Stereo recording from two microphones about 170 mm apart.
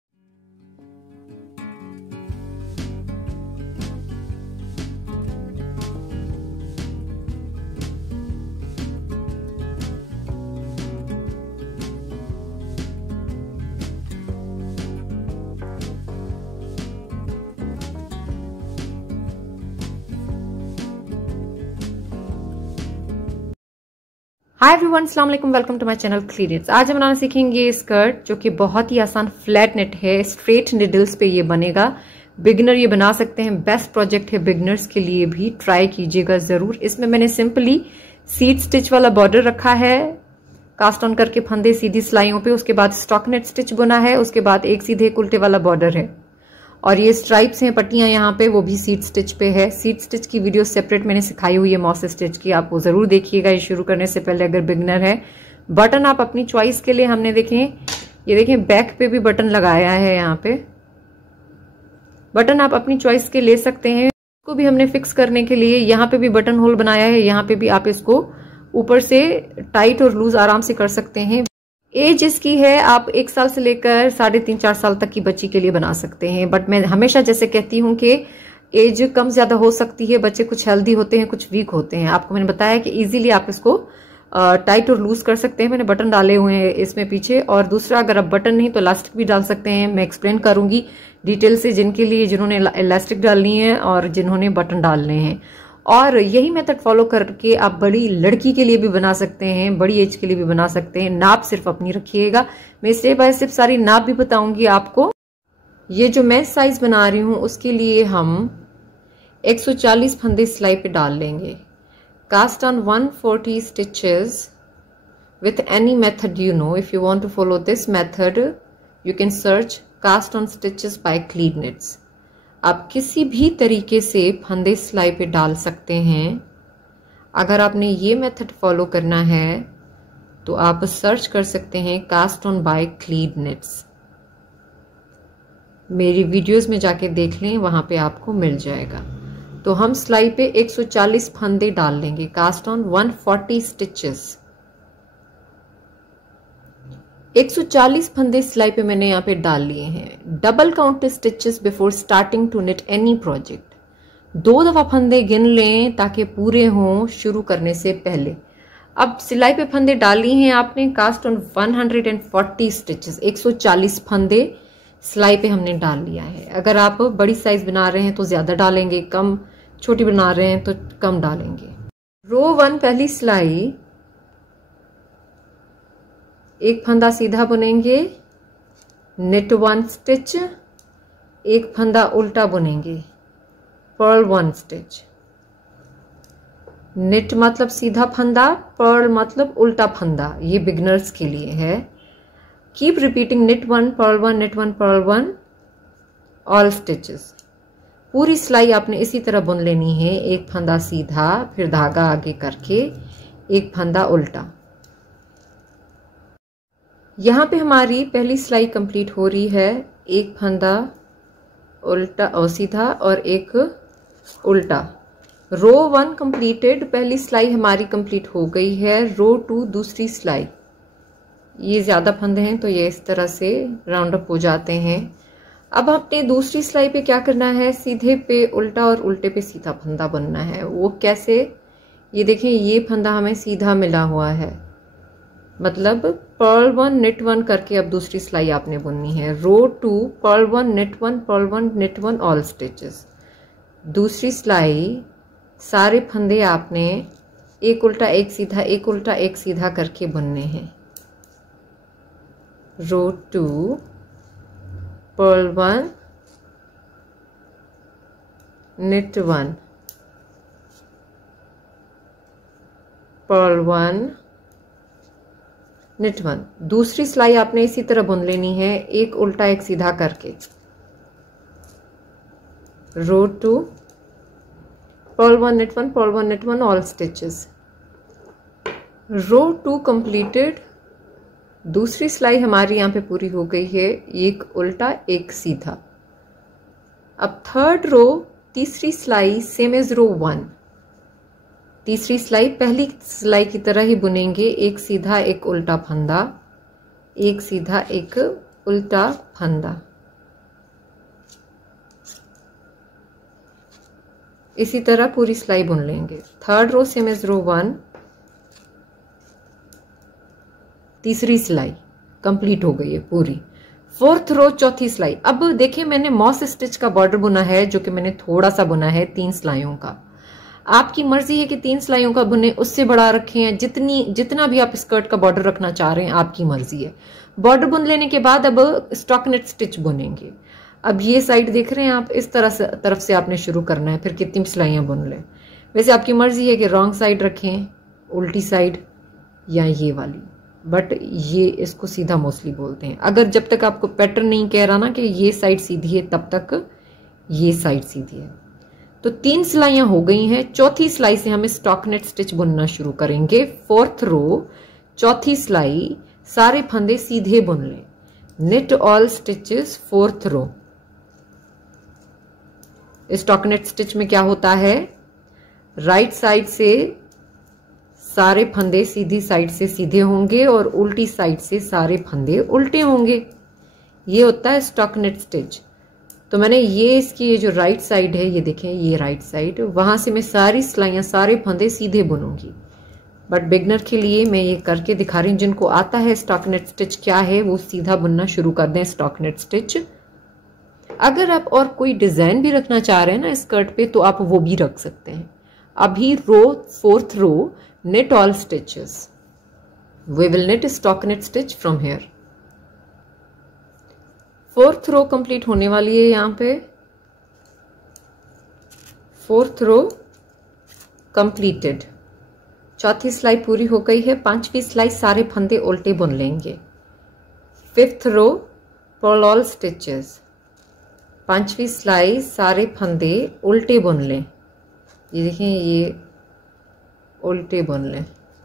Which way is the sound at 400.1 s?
20° right (ahead or behind).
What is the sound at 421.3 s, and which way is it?
A woman's voice, 20° right (ahead or behind).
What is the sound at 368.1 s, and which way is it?
A woman's voice, 20° right (ahead or behind).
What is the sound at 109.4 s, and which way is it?
Speech, 25° right (ahead or behind).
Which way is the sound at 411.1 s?
20° right (ahead or behind).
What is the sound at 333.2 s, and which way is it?
Speech, 20° right (ahead or behind).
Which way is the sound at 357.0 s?
20° right (ahead or behind).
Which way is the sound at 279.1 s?
20° right (ahead or behind).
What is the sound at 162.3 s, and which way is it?
A woman's voice, 20° right (ahead or behind).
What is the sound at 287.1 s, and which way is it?
A woman's voice, 20° right (ahead or behind).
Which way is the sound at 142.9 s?
25° right (ahead or behind).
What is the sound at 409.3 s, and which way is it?
A woman's voice, 20° right (ahead or behind).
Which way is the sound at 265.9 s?
20° right (ahead or behind).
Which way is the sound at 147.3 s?
20° right (ahead or behind).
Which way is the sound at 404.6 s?
25° right (ahead or behind).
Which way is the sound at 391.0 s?
20° right (ahead or behind).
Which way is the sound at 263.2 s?
20° right (ahead or behind).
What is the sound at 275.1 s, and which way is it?
A woman's voice, 20° right (ahead or behind).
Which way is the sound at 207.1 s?
15° right (ahead or behind).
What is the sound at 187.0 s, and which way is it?
Speech, 15° right (ahead or behind).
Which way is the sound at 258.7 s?
15° right (ahead or behind).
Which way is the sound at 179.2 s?
15° right (ahead or behind).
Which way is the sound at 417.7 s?
20° right (ahead or behind).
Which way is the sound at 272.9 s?
20° right (ahead or behind).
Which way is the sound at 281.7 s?
15° right (ahead or behind).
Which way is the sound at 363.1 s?
25° right (ahead or behind).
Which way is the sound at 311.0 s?
20° right (ahead or behind).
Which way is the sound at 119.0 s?
20° right (ahead or behind).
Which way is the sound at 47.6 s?
20° right (ahead or behind).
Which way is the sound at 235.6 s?
20° right (ahead or behind).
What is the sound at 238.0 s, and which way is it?
A woman's voice, 20° right (ahead or behind).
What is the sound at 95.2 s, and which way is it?
A woman's voice, 15° right (ahead or behind).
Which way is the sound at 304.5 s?
20° right (ahead or behind).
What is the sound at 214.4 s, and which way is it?
A woman's voice, 20° right (ahead or behind).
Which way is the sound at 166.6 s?
25° right (ahead or behind).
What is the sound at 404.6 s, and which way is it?
Speech, 25° right (ahead or behind).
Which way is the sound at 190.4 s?
20° right (ahead or behind).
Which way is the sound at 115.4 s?
25° right (ahead or behind).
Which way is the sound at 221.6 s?
25° right (ahead or behind).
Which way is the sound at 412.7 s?
20° right (ahead or behind).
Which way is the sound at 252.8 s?
20° right (ahead or behind).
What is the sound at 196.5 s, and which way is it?
A woman's voice, 20° right (ahead or behind).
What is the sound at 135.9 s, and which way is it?
A woman's voice, 25° right (ahead or behind).